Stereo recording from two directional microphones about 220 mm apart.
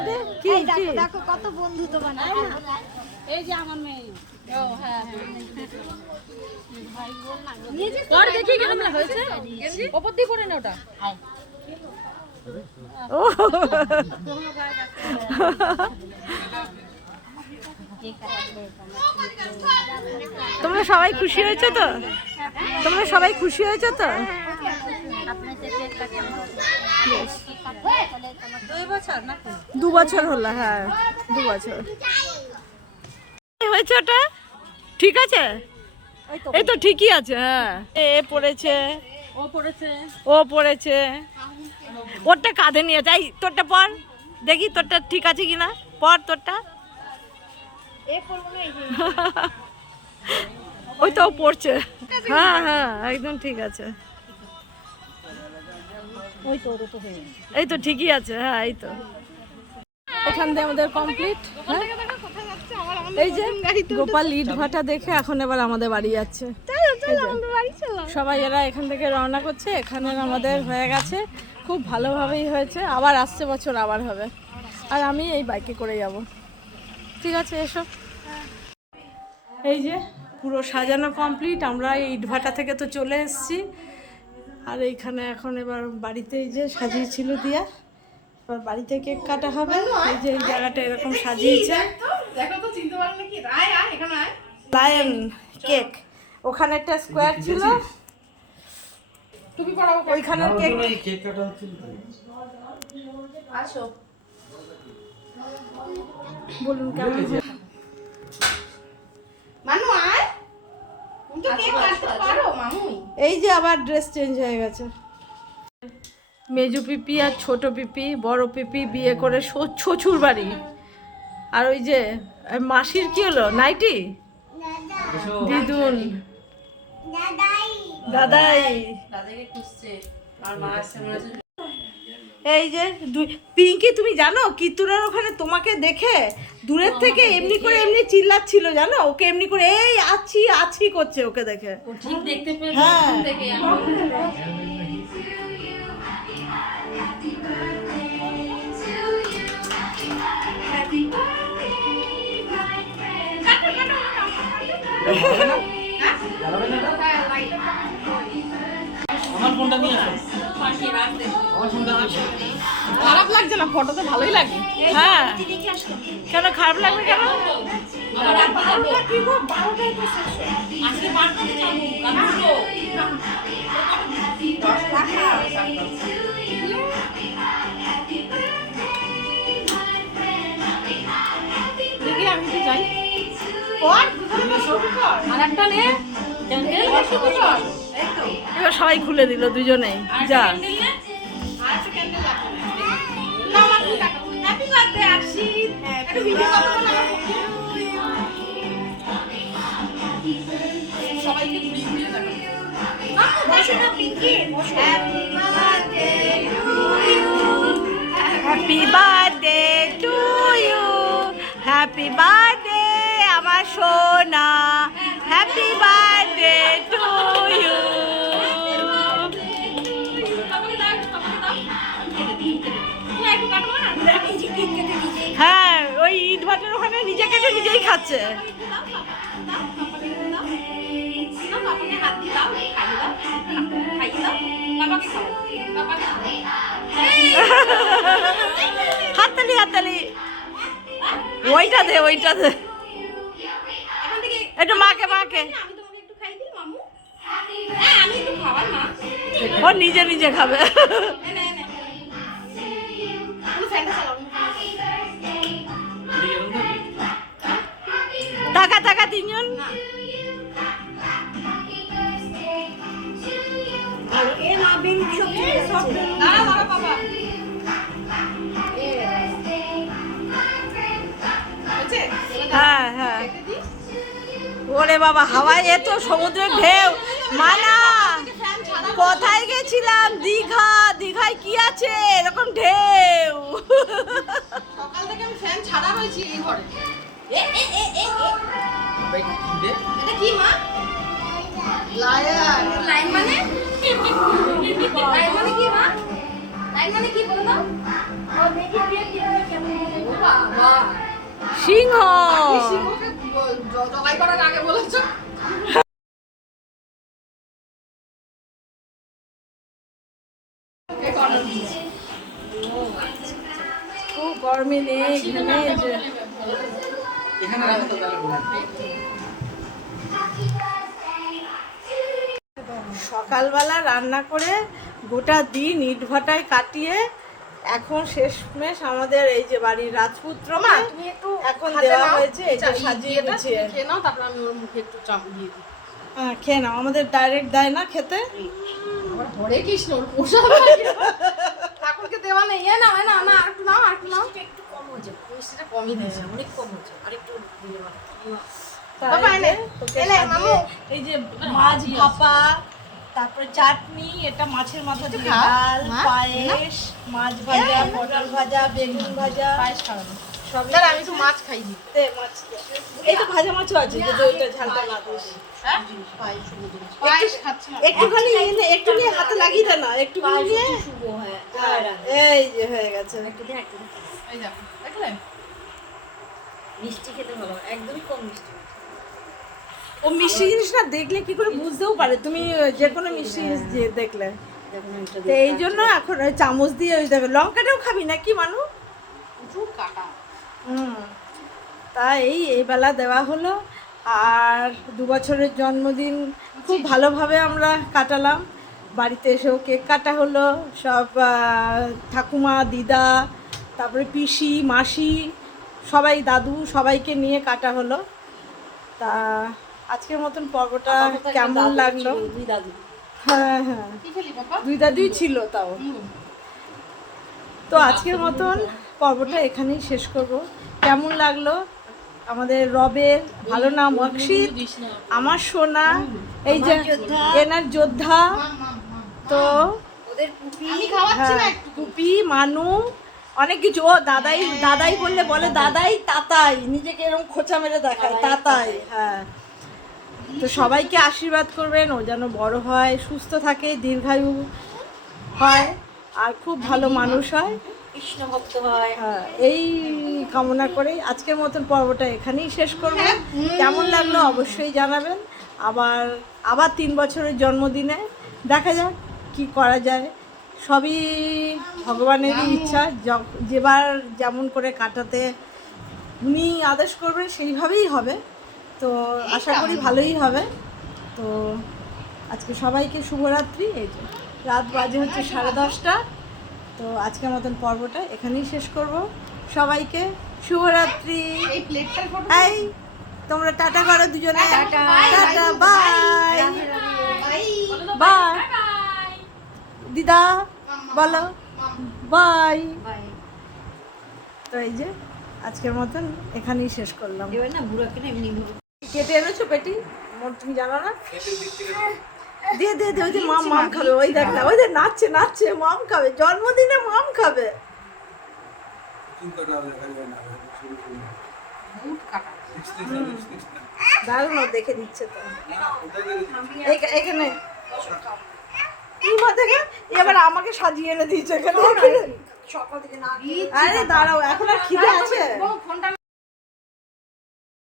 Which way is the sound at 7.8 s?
45° right (ahead or behind).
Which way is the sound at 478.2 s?
10° left (ahead or behind).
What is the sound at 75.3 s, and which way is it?
Speech, 10° left (ahead or behind).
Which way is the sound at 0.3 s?
45° right (ahead or behind).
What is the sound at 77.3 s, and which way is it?
A woman's voice, 20° right (ahead or behind).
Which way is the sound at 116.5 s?
5° right (ahead or behind).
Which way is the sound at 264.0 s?
45° right (ahead or behind).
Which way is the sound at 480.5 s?
10° left (ahead or behind).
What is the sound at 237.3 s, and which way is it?
Snicker, centre (ahead or behind).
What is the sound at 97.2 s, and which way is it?
A woman's voice, 20° right (ahead or behind).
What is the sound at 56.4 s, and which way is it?
Speech, 35° left (ahead or behind).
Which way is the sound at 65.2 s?
Centre (ahead or behind).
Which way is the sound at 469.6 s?
15° left (ahead or behind).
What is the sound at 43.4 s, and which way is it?
Speech, 5° right (ahead or behind).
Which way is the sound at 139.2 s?
25° left (ahead or behind).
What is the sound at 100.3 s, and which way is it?
A woman's voice, 10° right (ahead or behind).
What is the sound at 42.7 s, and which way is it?
Speech, 5° left (ahead or behind).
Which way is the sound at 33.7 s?
20° left (ahead or behind).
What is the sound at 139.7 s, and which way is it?
A woman's voice, 15° left (ahead or behind).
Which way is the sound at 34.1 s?
5° left (ahead or behind).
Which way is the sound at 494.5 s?
10° left (ahead or behind).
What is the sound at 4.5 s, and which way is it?
Speech, 40° right (ahead or behind).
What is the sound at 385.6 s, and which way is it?
A woman's voice, 10° left (ahead or behind).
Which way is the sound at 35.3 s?
20° left (ahead or behind).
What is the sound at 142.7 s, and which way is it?
A woman's voice, 15° left (ahead or behind).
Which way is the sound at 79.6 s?
5° left (ahead or behind).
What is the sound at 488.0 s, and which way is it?
A woman's voice, 5° left (ahead or behind).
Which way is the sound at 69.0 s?
10° right (ahead or behind).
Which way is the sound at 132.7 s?
5° left (ahead or behind).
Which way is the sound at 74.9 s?
5° right (ahead or behind).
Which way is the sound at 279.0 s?
Centre (ahead or behind).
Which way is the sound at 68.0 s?
5° left (ahead or behind).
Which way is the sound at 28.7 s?
20° right (ahead or behind).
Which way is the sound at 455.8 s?
10° left (ahead or behind).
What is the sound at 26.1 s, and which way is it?
Children playing, 50° right (ahead or behind).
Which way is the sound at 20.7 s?
5° right (ahead or behind).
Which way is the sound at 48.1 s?
20° left (ahead or behind).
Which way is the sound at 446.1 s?
10° left (ahead or behind).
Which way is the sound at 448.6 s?
25° right (ahead or behind).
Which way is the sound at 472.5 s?
15° left (ahead or behind).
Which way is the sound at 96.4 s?
10° right (ahead or behind).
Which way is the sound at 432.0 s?
10° left (ahead or behind).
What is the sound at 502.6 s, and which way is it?
A woman's voice, 15° left (ahead or behind).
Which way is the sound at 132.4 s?
25° left (ahead or behind).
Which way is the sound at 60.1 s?
15° right (ahead or behind).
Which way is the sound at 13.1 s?
10° right (ahead or behind).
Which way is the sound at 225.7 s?
25° left (ahead or behind).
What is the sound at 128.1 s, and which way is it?
A woman's voice, 20° left (ahead or behind).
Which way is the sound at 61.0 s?
5° right (ahead or behind).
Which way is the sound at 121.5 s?
5° right (ahead or behind).